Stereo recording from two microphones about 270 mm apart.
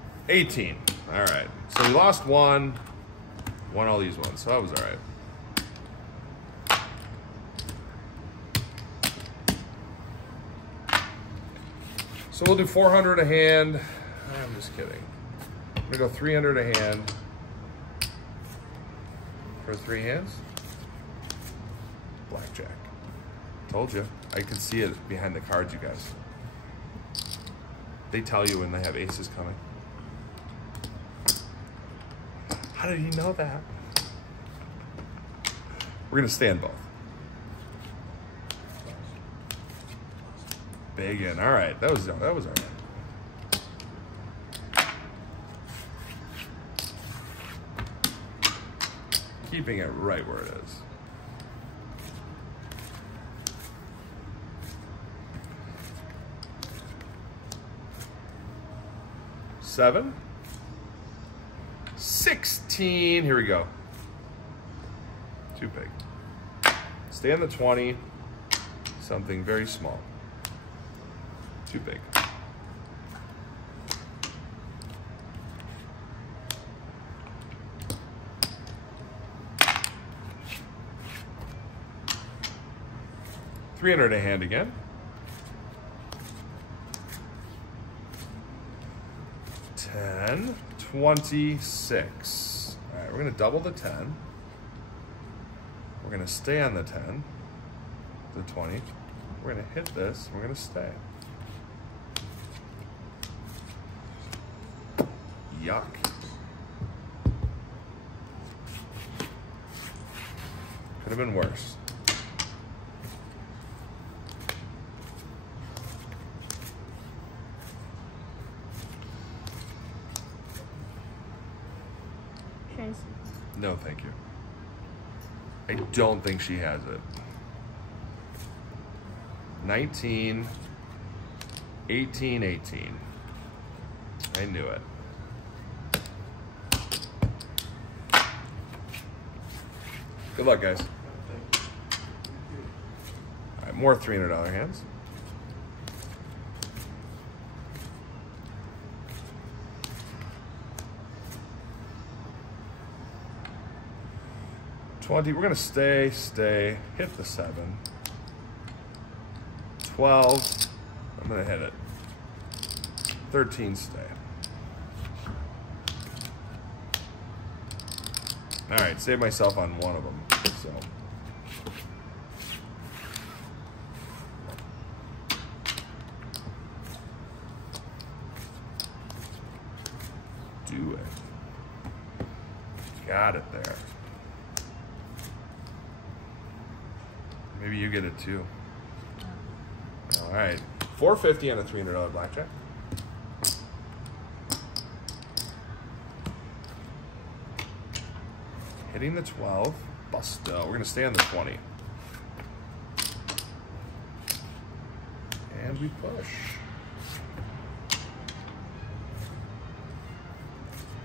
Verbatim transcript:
eighteen. All right. So we lost one, won all these ones, so that was all right. So we'll do four hundred a hand. I'm just kidding. I'm gonna go three hundred a hand for three hands. Blackjack. Told you. I can see it behind the cards, you guys. They tell you when they have aces coming. How did he know that? We're gonna stand both. Big in. All right, that was that was all right. Keeping it right where it is. Seven. sixteen. Here we go. Too big. Stay on the twenty. Something very small. Too big. three hundred a hand again. ten, twenty-six. All right, we're gonna double the ten. We're gonna stay on the ten, the twenty. We're gonna hit this, we're gonna stay. Yuck. Could have been worse. No, thank you. I don't think she has it. nineteen, eighteen, eighteen. I knew it. Good luck, guys. All right, more three hundred dollar hands. twenty, we're gonna stay, stay, hit the seven. twelve, I'm gonna hit it. thirteen, stay. All right, save myself on one of them, so. Do it. Got it there. Maybe you get it too. All right, four fifty on a three hundred dollar blackjack. Hitting the twelve, bust. Uh, we're gonna stay on the twenty. And we push.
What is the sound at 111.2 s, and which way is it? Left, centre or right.
Speech, left.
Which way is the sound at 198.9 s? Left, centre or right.
Left.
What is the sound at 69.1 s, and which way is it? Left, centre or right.
Speech, left.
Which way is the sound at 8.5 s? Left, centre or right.
Centre.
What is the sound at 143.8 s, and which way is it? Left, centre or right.
Speech, left.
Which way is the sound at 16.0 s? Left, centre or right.
Left.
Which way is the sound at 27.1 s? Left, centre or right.
Centre.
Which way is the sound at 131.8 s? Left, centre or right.
Left.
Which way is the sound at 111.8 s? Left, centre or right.
Left.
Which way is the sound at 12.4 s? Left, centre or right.
Left.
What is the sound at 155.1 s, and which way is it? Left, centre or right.
Speech, left.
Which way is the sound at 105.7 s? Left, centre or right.
Left.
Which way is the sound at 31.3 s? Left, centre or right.
Centre.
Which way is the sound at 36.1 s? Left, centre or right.
Left.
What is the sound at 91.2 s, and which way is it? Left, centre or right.
Speech, left.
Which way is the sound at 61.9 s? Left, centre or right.
Left.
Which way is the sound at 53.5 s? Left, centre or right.
Centre.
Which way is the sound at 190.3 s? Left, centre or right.
Left.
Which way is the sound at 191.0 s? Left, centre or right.
Left.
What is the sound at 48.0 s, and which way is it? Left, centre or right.
Typewriter, left.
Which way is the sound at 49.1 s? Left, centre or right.
Centre.